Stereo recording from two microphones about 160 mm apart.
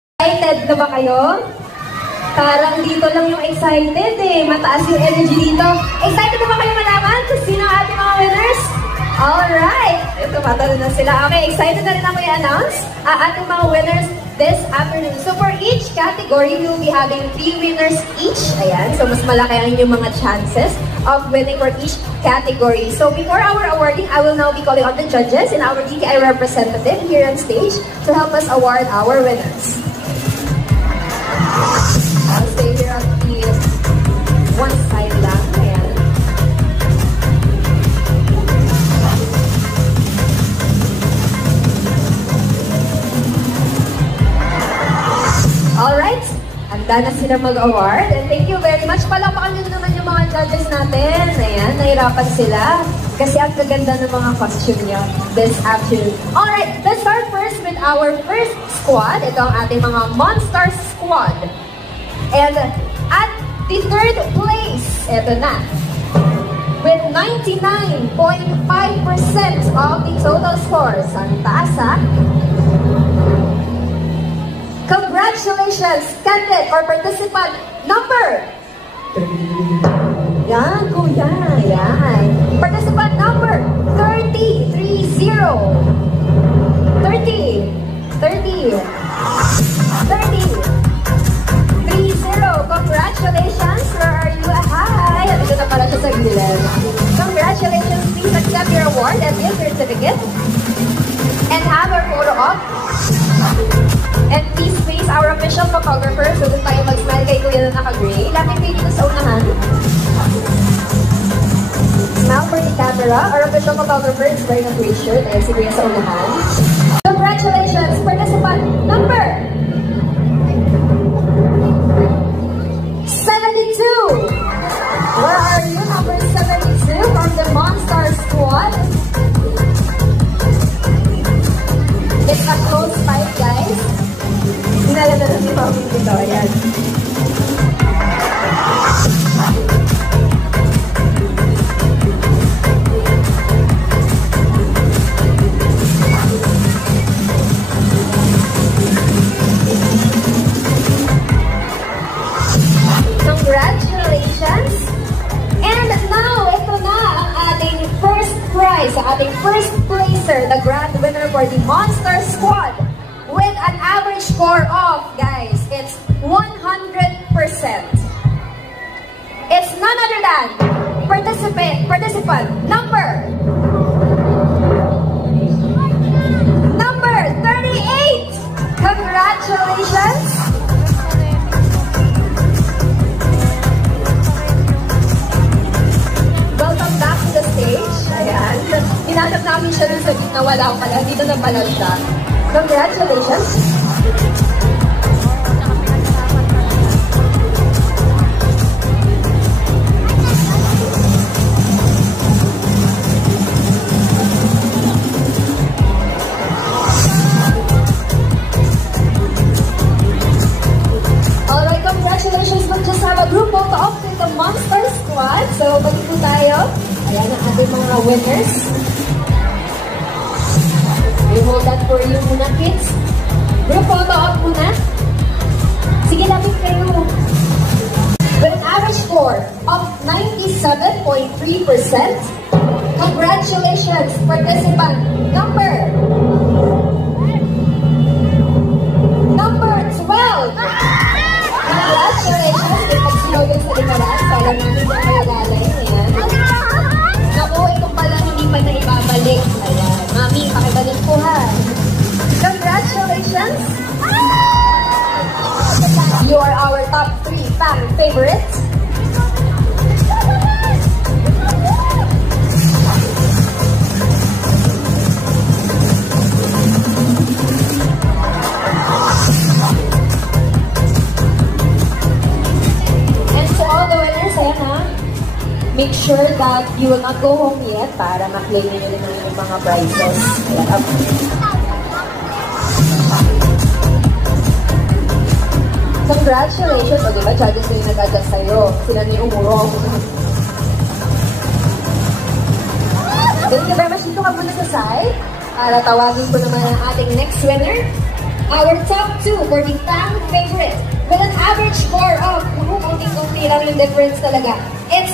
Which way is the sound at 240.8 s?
20° right (ahead or behind).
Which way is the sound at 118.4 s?
15° right (ahead or behind).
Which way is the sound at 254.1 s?
15° right (ahead or behind).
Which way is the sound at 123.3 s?
15° right (ahead or behind).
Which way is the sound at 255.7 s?
15° right (ahead or behind).